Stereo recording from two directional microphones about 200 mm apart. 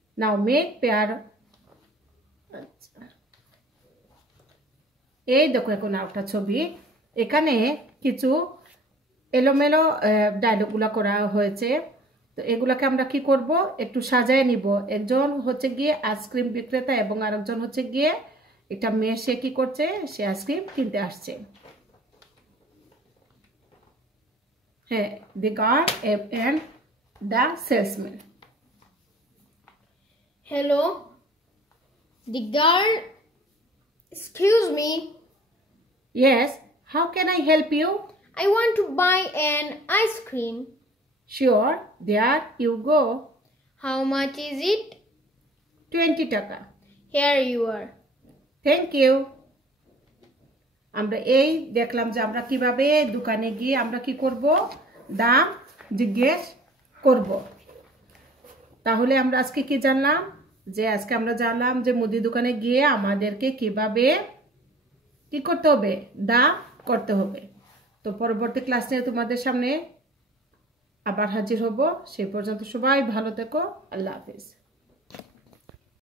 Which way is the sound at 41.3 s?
50° right (ahead or behind).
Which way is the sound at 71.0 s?
50° right (ahead or behind).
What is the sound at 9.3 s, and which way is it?
Speech, 50° right (ahead or behind).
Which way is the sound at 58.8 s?
50° right (ahead or behind).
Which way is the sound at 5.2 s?
50° right (ahead or behind).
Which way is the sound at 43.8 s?
5° left (ahead or behind).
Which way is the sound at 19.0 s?
50° right (ahead or behind).